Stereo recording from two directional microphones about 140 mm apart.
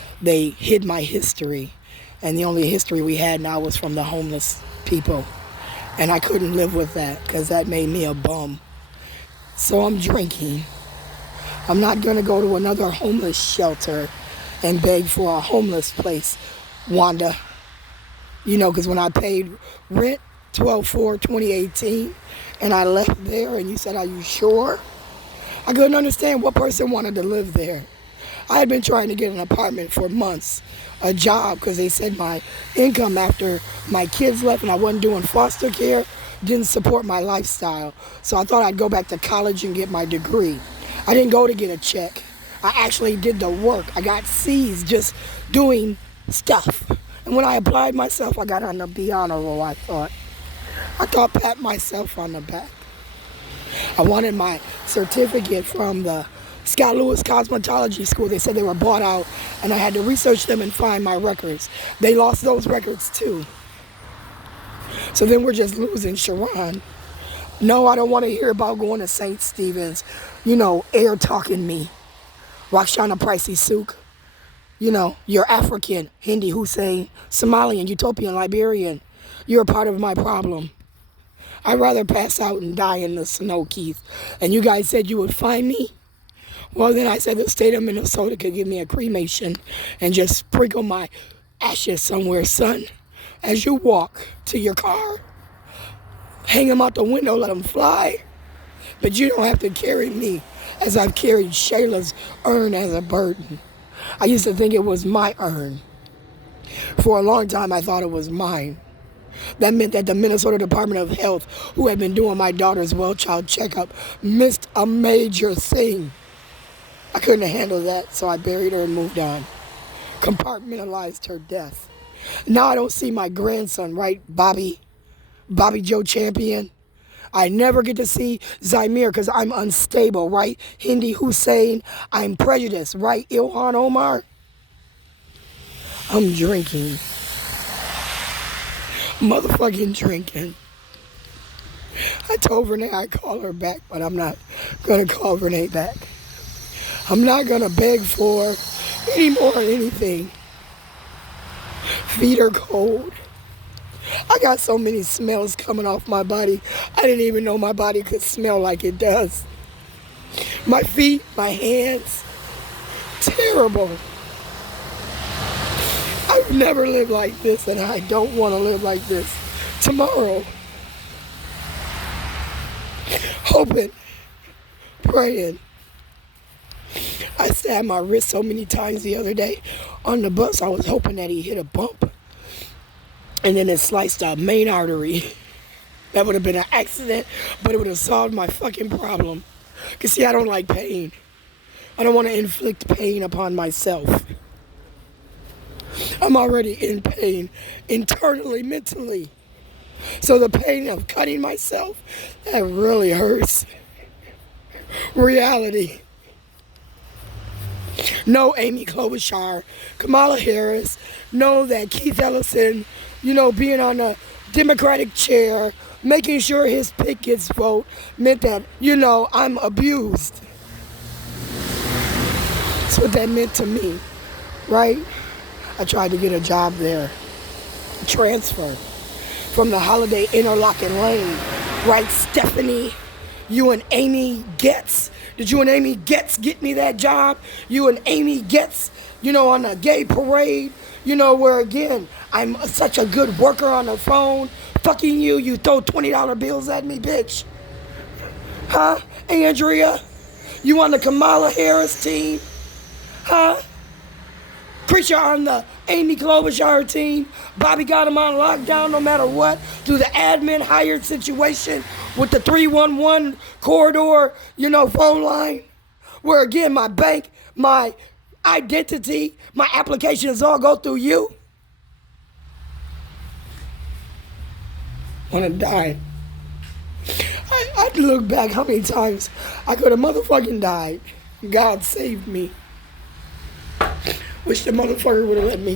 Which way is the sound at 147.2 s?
40° right (ahead or behind).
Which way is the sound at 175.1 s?
40° right (ahead or behind).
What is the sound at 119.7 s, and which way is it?
A woman's voice, 40° right (ahead or behind).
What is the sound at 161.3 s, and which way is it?
Speech, 35° right (ahead or behind).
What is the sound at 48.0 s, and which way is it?
Speech, 40° right (ahead or behind).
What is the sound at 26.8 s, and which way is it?
Speech, 65° right (ahead or behind).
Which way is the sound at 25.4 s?
40° right (ahead or behind).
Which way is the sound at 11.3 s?
25° right (ahead or behind).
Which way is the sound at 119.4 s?
25° right (ahead or behind).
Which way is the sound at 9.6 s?
40° right (ahead or behind).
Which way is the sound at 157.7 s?
30° right (ahead or behind).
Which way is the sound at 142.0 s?
35° right (ahead or behind).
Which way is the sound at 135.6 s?
55° right (ahead or behind).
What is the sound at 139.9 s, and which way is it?
A woman's voice, 55° right (ahead or behind).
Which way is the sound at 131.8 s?
25° right (ahead or behind).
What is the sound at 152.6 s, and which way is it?
Speech, 40° right (ahead or behind).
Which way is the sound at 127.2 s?
25° right (ahead or behind).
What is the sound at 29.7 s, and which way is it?
Speech, 60° right (ahead or behind).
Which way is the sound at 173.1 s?
50° right (ahead or behind).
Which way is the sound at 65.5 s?
40° right (ahead or behind).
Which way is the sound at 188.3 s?
60° right (ahead or behind).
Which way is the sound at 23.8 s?
35° right (ahead or behind).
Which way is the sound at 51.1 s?
40° right (ahead or behind).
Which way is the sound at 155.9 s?
45° right (ahead or behind).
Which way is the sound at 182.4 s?
40° right (ahead or behind).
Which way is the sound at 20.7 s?
50° right (ahead or behind).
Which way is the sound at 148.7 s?
25° right (ahead or behind).